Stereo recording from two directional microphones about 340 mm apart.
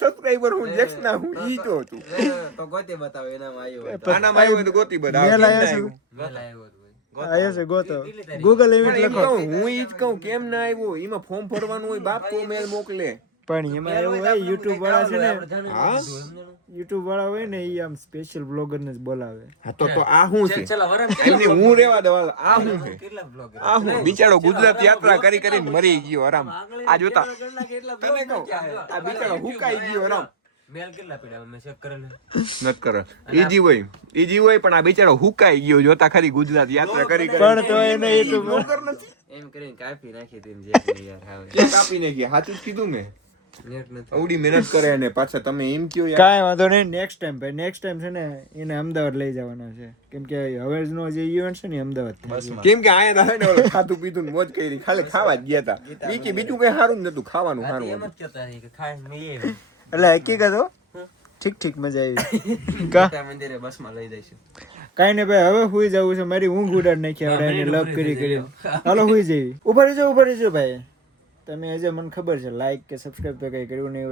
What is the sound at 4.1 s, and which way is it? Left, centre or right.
A man's voice, right.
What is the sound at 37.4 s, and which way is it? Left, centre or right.
A man's voice, centre.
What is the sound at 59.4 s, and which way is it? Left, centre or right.
Speech, centre.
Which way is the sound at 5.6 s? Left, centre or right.
Right.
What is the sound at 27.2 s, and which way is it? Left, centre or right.
Speech, centre.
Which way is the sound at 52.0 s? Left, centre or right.
Right.